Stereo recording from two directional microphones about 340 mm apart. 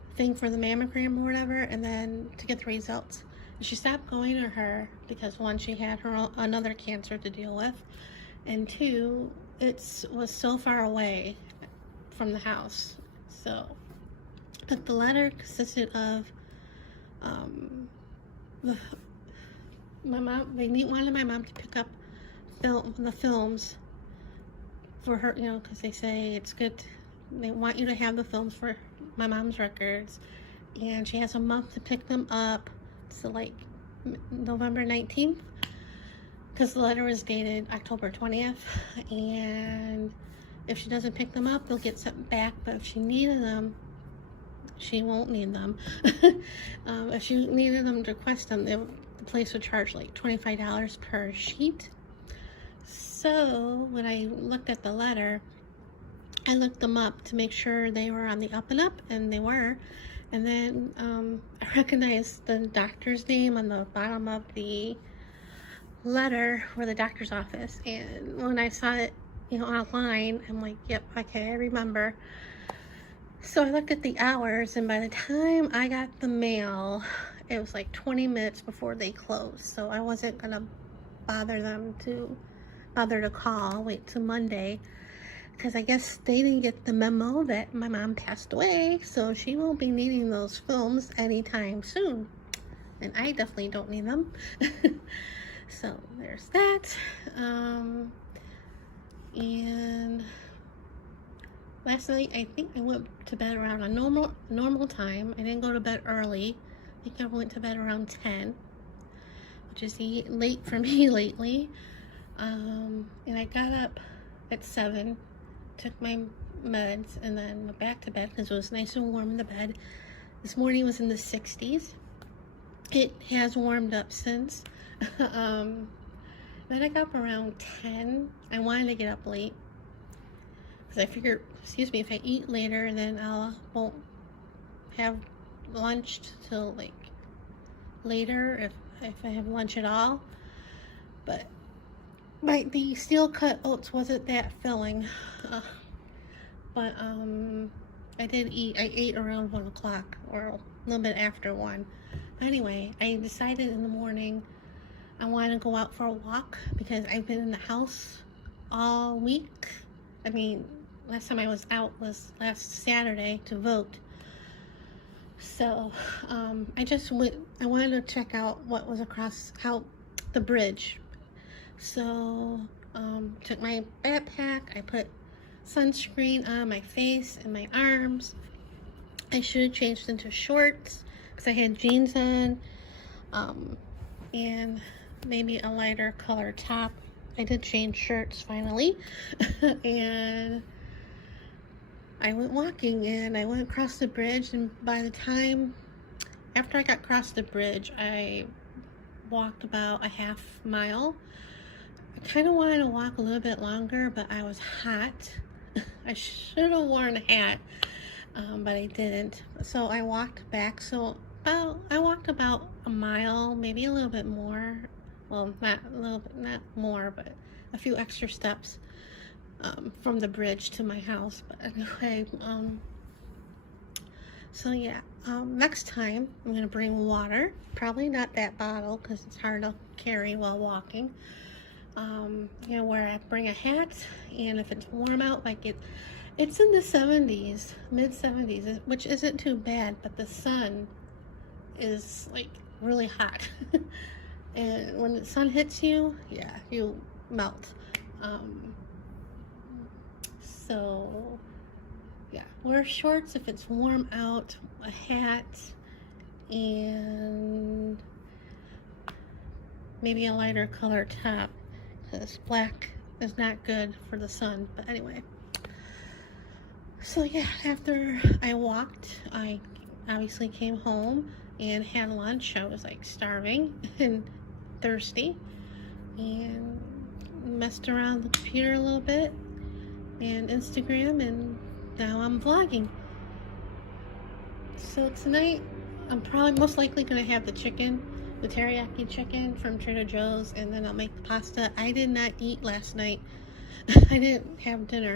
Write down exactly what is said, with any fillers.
thing for the mammogram or whatever, and then to get the results. And she stopped going to her because one, she had her own, another cancer to deal with, and two, it was so far away from the house. So, but the letter consisted of um, my mom. They wanted my mom to pick up film, the films for her, you know, because they say it's good. They want you to have the films for my mom's records, and she has a month to pick them up. So like November nineteenth, because the letter was dated October twentieth, and if she doesn't pick them up, they'll get sent back. But if she needed them, she won't need them. um, if she needed them to request them, they, the place would charge like twenty-five dollars per sheet. So when I looked at the letter, I looked them up to make sure they were on the up and up, and they were. And then um, I recognized the doctor's name on the bottom of the letter for the doctor's office. And when I saw it, you know, online, I'm like, yep, okay, I remember. So I looked at the hours, and by the time I got the mail, it was like twenty minutes before they closed. So I wasn't gonna bother them to bother to call, wait till Monday. Because I guess they didn't get the memo that my mom passed away, so she won't be needing those films anytime soon. And I definitely don't need them. So there's that. Um, and last night, I think I went to bed around a normal normal time. I didn't go to bed early. I think I went to bed around ten, which is late for me lately. Um, and I got up at seven. Took my meds, and then went back to bed because it was nice and warm in the bed. This morning was in the sixties. It has warmed up since. um, then I got up around ten. I wanted to get up late because I figured, excuse me, if I eat later, then I won't have lunch till like later if if I have lunch at all. But My, the steel cut oats wasn't that filling, uh, but um, I did eat. I ate around one o'clock or a little bit after one. Anyway, I decided in the morning I wanted to go out for a walk because I've been in the house all week. I mean, last time I was out was last Saturday to vote. So um, I just went. I wanted to check out what was across how the bridge. So, um, took my backpack, I put sunscreen on my face and my arms. I should have changed into shorts because I had jeans on, um, and maybe a lighter color top. I did change shirts finally, and I went walking, and I went across the bridge, and by the time, after I got across the bridge, I walked about a half mile. I kind of wanted to walk a little bit longer, but I was hot. I should have worn a hat, um, but I didn't. So I walked back. So about, I walked about a mile, maybe a little bit more. Well, not a little bit, not more, but a few extra steps um, from the bridge to my house. But anyway, um, so yeah, um, next time I'm going to bring water. Probably not that bottle because it's hard to carry while walking. Um, you know, where I bring a hat, and if it's warm out, like it, it's in the seventies, mid seventies, which isn't too bad, but the sun is like really hot. And when the sun hits you, yeah, you melt. Um, so yeah, wear shorts if it's warm out, a hat, and maybe a lighter color top. This black is not good for the sun, but anyway. So yeah, after I walked, I obviously came home and had lunch. I was like starving and thirsty, and messed around the computer a little bit and Instagram, and now I'm vlogging. So tonight I'm probably most likely gonna have the chicken, the teriyaki chicken from Trader Joe's, and then I'll make the pasta. I did not eat last night. I didn't have dinner.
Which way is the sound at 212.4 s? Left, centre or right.
Left.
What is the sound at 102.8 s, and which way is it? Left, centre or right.
A woman's voice, left.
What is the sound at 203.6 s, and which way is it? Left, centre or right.
Speech, centre.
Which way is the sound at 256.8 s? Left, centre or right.
Left.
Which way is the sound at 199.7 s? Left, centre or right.
Left.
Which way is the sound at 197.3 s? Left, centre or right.
Left.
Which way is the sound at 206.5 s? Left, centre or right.
Left.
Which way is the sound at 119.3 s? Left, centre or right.
Left.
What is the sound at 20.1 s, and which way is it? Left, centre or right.
A woman's voice, left.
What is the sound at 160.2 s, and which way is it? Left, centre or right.
Speech, left.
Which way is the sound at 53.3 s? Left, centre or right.
Left.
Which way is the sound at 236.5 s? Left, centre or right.
Left.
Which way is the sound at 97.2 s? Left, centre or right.
Left.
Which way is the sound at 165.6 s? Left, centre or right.
Left.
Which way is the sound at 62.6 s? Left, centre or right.
Left.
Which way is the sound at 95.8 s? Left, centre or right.
Left.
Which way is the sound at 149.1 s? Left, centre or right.
Left.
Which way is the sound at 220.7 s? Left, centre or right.
Left.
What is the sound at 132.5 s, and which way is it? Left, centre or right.
A woman's voice, left.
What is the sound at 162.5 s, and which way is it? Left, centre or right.
Speech, centre.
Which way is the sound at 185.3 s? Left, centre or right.
Left.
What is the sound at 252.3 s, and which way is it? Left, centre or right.
A woman's voice, left.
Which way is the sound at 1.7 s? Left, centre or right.
Left.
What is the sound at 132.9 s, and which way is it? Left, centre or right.
Speech, centre.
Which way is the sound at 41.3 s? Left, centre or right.
Left.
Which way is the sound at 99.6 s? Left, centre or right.
Left.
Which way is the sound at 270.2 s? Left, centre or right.
Centre.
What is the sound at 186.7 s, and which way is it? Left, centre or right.
Speech, centre.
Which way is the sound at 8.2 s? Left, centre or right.
Left.